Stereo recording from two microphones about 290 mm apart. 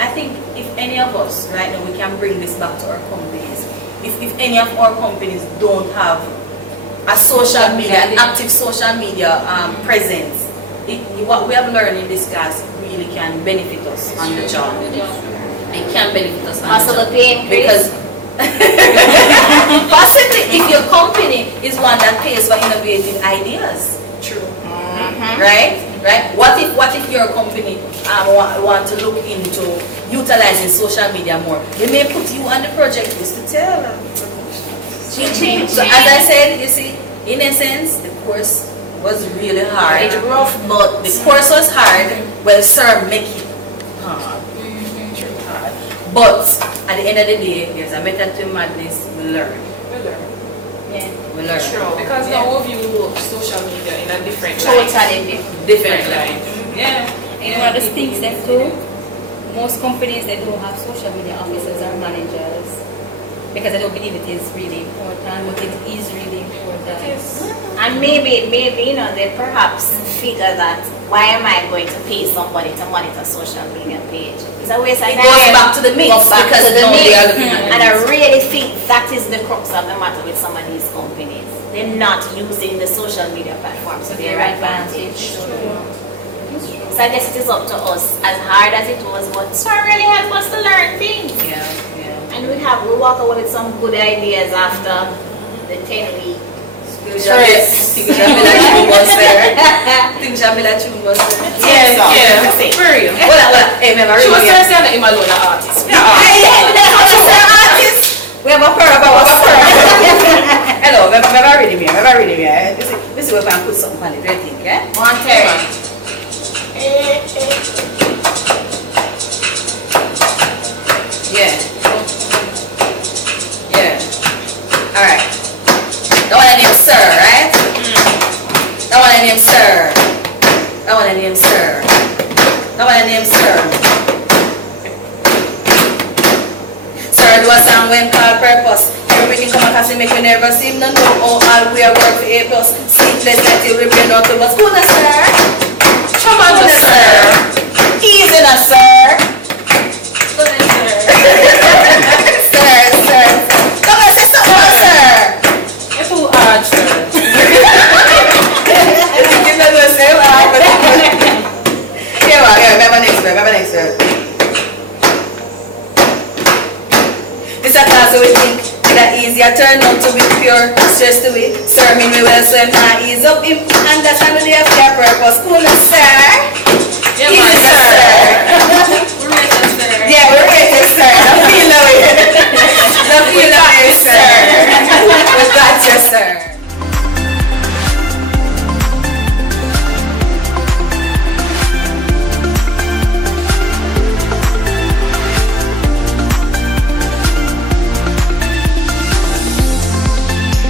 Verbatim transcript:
I think if any of us right now, we can bring this back to our companies. If, if any of our companies don't have a social media, an active social media um, presence, it, what we have learned in this class really can benefit us on the job. It can benefit us on the job. Because possibly if your company is one that pays for innovative ideas. True. Mm-hmm. Right? Right? What if what if your company um, want, want to look into utilizing social media more? They may put you on the project list to tell them. So as I said, you see, in essence, the course was really hard. It's rough, but the course was hard. Well, sir, make it hard. Mm-hmm. hard. But at the end of the day, there's a method to madness. We learn. We learn. Yeah. We learn. True. Because yeah. now we view social media in a different light. Totally different. Different light. Mm-hmm. Yeah. And yeah. one of the things that too, most companies that don't have social media officers or managers, because I don't believe it is really important, but it is really important. Yes. And maybe, maybe, you know, they perhaps figure that, why am I going to pay somebody to monitor social media page? It's a waste of time. It goes back to the myths, because the myths. Mm-hmm. And I really think that is the crux of the matter with some of these companies. They're not using the social media platforms to their advantage. So I guess it is up to us, as hard as it was, but so it really helped us to learn things. Yeah. And we have we walk away with some good ideas after the ten week. Yes. Things shall be like was there. Things shall be like was there. Yes, yeah. For real. Well, well, hey, remember, she was saying that I'm alone an artist. Yeah, yeah. She's an artist. We have a prayer about us. Hello, remember, remember reading me. Remember reading me. This is this is where I can put something on it. What do you think? Yeah. One turn. Yeah. Alright. That one I name Sir, right? Mm. That one I name Sir. That one I name Sir. That one I name Sir. Sir do a song when called Purpose. Everything come across and make me nervous. Him no know all all we are work for A plus. Sleepless night till we bring out to us. Good na sir. Come on na sir. Easy na sir. Good na sir. Sir, sir. Come on, say something, sir. It's too hard, sir. You know the same hard, but here, here, remember next word, remember next word. This a class where we think that easier turn out to be pure stress to it. Sir, mean we well, so I'm not ease up him. Understand the day of your purpose. Cool, sir. Yeah, man, sir. We're rated, sir. Yeah, we're rated, sir. I feel that way. I feel that way, sir. We got you, sir.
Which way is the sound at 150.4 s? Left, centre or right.
Centre.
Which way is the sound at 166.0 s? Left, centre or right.
Centre.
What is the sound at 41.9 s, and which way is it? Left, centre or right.
Speech, centre.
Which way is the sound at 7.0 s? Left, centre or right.
Centre.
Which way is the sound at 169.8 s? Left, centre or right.
Centre.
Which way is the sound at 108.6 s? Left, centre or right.
Centre.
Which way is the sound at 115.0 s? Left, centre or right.
Centre.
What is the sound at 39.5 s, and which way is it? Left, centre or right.
Speech, centre.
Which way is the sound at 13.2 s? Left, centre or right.
Centre.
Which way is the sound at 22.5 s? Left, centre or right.
Centre.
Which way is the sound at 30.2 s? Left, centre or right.
Centre.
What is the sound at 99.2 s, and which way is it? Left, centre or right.
A woman's voice, centre.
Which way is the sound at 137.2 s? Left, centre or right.
Centre.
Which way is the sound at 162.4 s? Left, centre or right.
Centre.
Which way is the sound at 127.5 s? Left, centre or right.
Centre.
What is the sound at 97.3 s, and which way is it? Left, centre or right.
A woman's voice, centre.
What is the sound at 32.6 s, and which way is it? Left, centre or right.
Speech, centre.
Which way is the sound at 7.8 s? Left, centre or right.
Centre.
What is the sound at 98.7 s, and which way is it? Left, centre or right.
Speech, left.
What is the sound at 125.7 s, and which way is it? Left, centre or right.
Music, centre.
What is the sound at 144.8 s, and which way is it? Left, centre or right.
Tap, centre.